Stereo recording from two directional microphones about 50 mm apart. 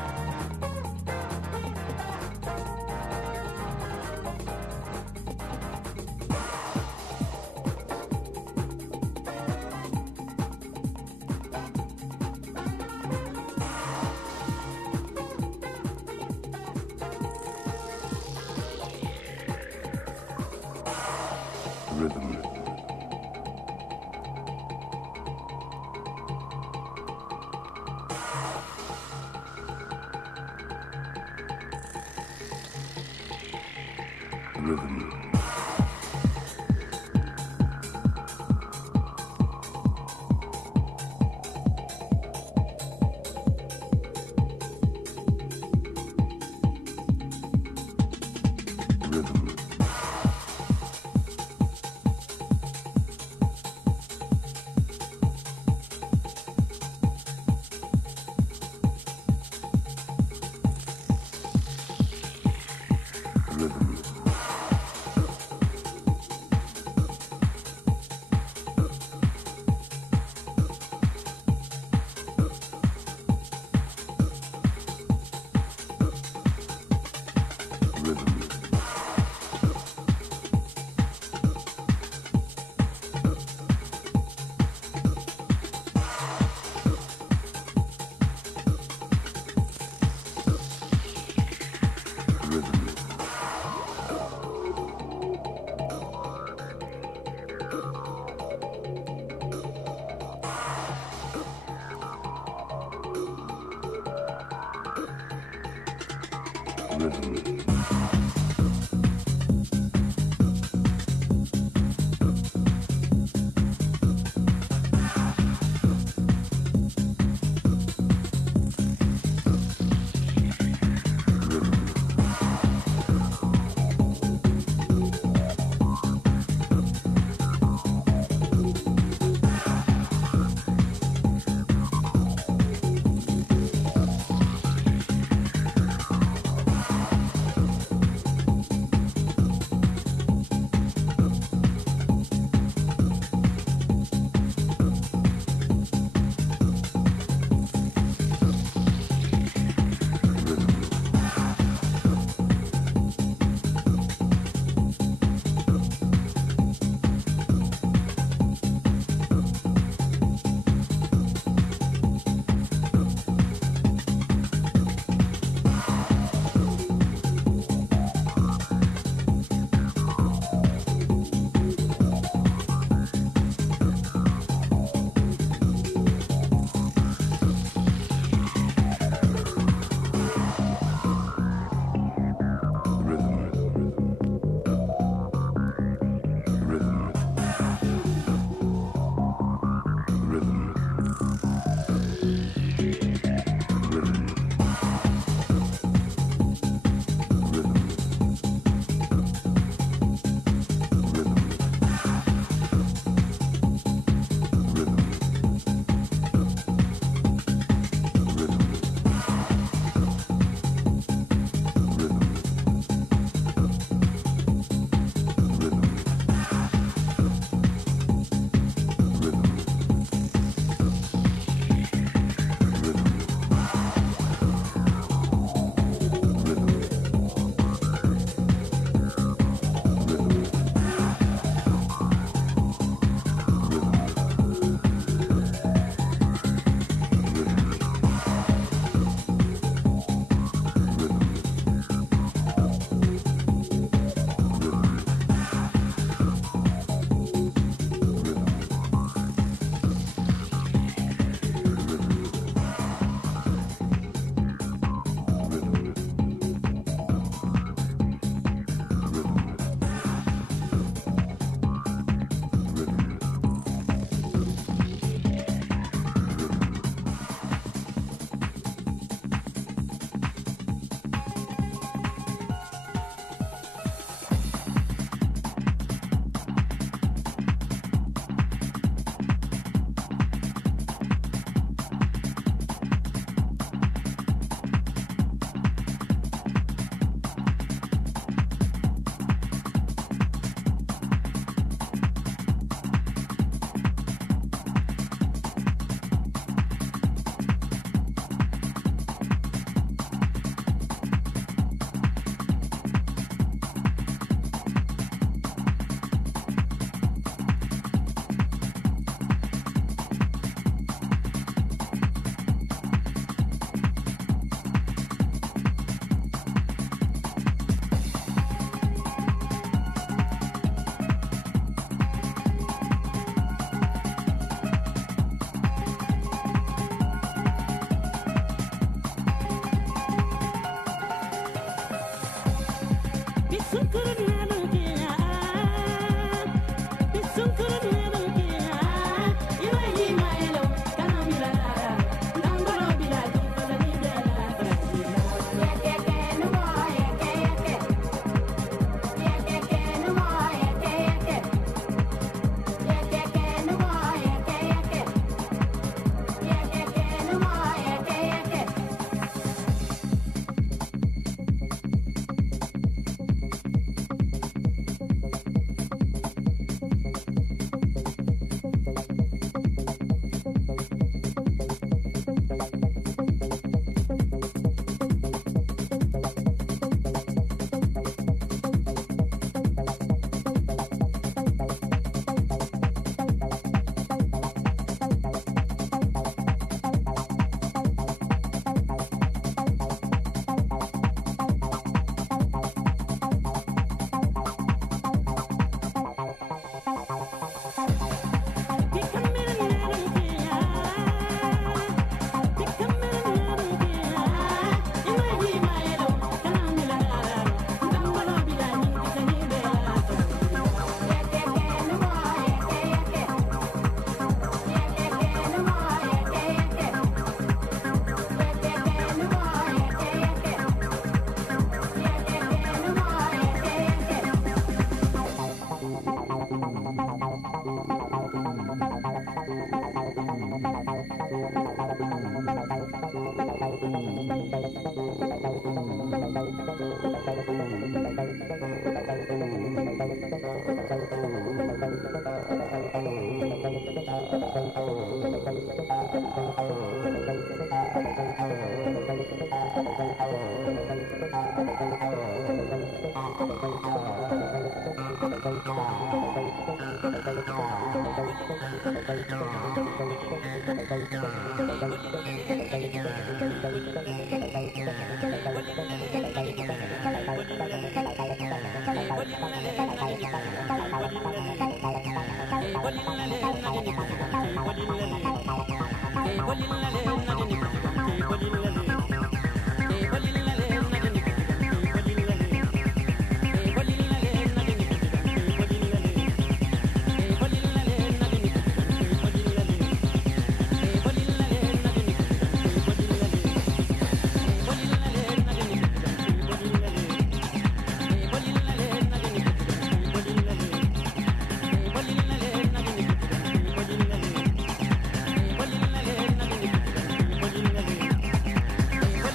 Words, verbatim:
Rhythm. Rhythm.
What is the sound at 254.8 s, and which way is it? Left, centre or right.
Music, right.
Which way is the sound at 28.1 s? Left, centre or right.
Right.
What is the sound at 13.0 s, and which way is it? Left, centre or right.
Music, right.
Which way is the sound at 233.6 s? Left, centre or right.
Right.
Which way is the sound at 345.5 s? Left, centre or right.
Right.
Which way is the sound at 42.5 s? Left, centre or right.
Right.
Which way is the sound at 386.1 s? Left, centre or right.
Right.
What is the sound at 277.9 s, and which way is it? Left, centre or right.
Music, right.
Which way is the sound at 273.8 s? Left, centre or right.
Right.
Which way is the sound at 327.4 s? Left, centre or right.
Right.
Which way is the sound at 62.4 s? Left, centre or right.
Right.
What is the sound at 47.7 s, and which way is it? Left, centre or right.
Music, right.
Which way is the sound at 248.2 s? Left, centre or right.
Right.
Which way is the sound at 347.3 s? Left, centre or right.
Centre.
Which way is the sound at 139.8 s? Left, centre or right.
Right.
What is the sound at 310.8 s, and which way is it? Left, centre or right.
Music, right.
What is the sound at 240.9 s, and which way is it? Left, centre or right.
Music, right.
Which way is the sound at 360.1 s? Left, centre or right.
Centre.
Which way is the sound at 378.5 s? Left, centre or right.
Right.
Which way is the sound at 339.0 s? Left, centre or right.
Right.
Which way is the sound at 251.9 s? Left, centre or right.
Right.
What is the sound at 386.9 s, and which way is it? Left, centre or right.
Music, centre.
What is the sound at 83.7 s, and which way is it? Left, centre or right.
Music, right.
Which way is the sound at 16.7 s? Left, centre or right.
Centre.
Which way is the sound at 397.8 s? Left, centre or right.
Right.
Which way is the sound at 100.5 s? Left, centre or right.
Right.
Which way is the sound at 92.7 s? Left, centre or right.
Right.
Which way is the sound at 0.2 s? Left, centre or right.
Right.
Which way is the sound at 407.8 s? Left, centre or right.
Right.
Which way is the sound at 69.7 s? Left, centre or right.
Right.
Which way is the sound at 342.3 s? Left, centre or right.
Centre.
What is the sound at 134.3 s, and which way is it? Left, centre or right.
Music, right.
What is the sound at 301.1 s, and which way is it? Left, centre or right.
Music, right.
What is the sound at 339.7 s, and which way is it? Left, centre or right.
Music, centre.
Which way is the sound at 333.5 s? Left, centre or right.
Right.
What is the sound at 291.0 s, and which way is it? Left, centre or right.
Music, right.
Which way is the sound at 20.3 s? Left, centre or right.
Right.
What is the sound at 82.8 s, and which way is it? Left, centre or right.
Music, right.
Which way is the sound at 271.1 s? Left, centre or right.
Right.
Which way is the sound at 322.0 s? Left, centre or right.
Right.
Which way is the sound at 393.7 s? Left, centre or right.
Right.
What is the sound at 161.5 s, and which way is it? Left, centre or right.
Music, right.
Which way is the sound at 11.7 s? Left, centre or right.
Right.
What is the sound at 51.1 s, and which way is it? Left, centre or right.
Music, centre.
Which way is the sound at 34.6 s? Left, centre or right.
Right.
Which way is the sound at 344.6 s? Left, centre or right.
Centre.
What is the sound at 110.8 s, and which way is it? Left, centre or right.
Music, centre.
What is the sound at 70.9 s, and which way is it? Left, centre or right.
Music, right.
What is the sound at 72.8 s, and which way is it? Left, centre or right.
Music, right.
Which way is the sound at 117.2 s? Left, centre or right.
Right.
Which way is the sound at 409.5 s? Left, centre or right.
Centre.